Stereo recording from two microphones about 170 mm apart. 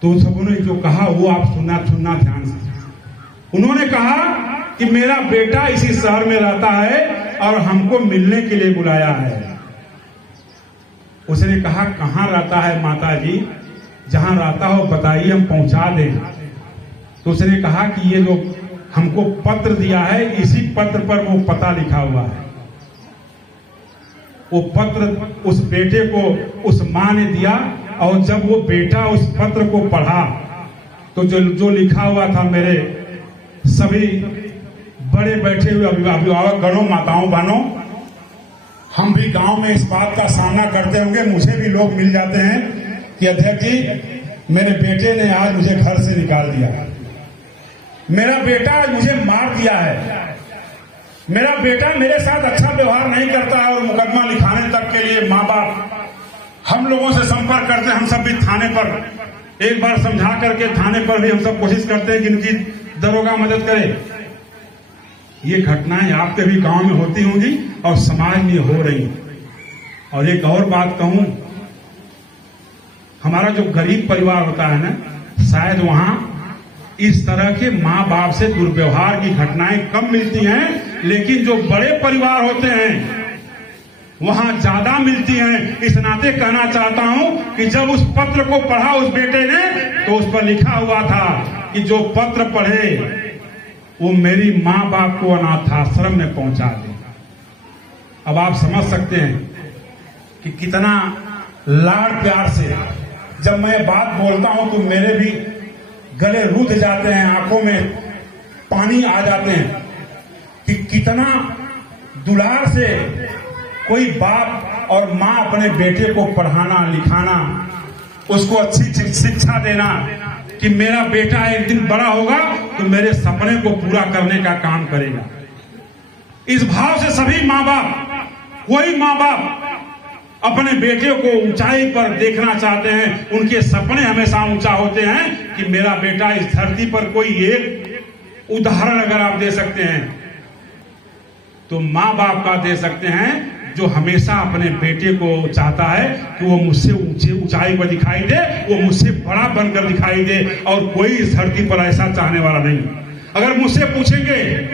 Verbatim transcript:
तो सबों ने जो कहा वो आप सुनना सुनना ध्यान से। उन्होंने कहा कि मेरा बेटा इसी शहर में रहता है और हमको मिलने के लिए बुलाया है। उसने कहा कहां रहता है माता जी, जहां रहता हो बताइए हम पहुंचा दें। तो उसने कहा कि ये जो हमको पत्र दिया है इसी पत्र पर वो पता लिखा हुआ है। वो पत्र उस बेटे को उस मां ने दिया और जब वो बेटा उस पत्र को पढ़ा तो जो जो लिखा हुआ था, मेरे सभी बड़े बैठे हुए अभिभावक गणों, माताओं, बहनों, हम भी गांव में इस बात का सामना करते होंगे। मुझे भी लोग मिल जाते हैं कि अध्यक्ष जी मेरे बेटे ने आज मुझे घर से निकाल दिया, मेरा बेटा आज मुझे मार दिया है, मेरा बेटा मेरे साथ अच्छा व्यवहार नहीं करता है। और मुकदमा लिखाने तक के लिए माँ बाप हम लोगों से संपर्क करते हैं। हम सब भी थाने पर एक बार समझा करके थाने पर भी हम सब कोशिश करते हैं कि इनकी दरोगा मदद करे। ये घटनाएं आपके भी गांव में होती होंगी और समाज में हो रही। और एक और बात कहूं, हमारा जो गरीब परिवार होता है ना, शायद वहां इस तरह के माँ बाप से दुर्व्यवहार की घटनाएं कम मिलती हैं, लेकिन जो बड़े परिवार होते हैं वहां ज्यादा मिलती हैं। इस नाते कहना चाहता हूं कि जब उस पत्र को पढ़ा उस बेटे ने तो उस पर लिखा हुआ था कि जो पत्र पढ़े वो मेरी माँ बाप को अनाथाश्रम में पहुंचा दे। अब आप समझ सकते हैं कि कितना लाड प्यार से जब मैं बात बोलता हूं तो मेरे भी गले रुध जाते हैं, आंखों में पानी आ जाते हैं कि कितना दुलार से कोई बाप और माँ अपने बेटे को पढ़ाना लिखाना, उसको अच्छी शिक्षा देना कि मेरा बेटा एक दिन बड़ा होगा तो मेरे सपने को पूरा करने का काम करेगा। इस भाव से सभी माँ बाप, कोई माँ बाप अपने बेटे को ऊंचाई पर देखना चाहते हैं। उनके सपने हमेशा ऊंचा होते हैं कि मेरा बेटा इस धरती पर कोई एक उदाहरण अगर आप दे सकते हैं तो माँ बाप का दे सकते हैं, जो हमेशा अपने बेटे को चाहता है कि वो मुझसे ऊंचे ऊंचाई पर दिखाई दे, वो मुझसे बड़ा बनकर दिखाई दे। और कोई इस धरती पर ऐसा चाहने वाला नहीं। अगर मुझसे पूछेंगे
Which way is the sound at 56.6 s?
35° right (ahead or behind).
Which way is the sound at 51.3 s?
55° right (ahead or behind).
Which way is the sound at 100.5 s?
15° right (ahead or behind).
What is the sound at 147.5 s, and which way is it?
A man's voice, 20° right (ahead or behind).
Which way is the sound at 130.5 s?
Centre (ahead or behind).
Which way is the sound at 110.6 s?
55° right (ahead or behind).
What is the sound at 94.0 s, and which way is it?
A man's voice, 15° right (ahead or behind).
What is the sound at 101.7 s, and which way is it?
A man's voice, 35° right (ahead or behind).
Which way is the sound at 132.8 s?
20° right (ahead or behind).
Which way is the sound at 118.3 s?
25° right (ahead or behind).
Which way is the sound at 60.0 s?
25° right (ahead or behind).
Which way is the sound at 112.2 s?
60° right (ahead or behind).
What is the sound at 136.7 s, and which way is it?
A man's voice, 20° right (ahead or behind).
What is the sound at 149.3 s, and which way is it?
A man's voice, 20° right (ahead or behind).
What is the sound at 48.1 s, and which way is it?
A man's voice, 55° right (ahead or behind).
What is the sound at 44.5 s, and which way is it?
A man's voice, 40° right (ahead or behind).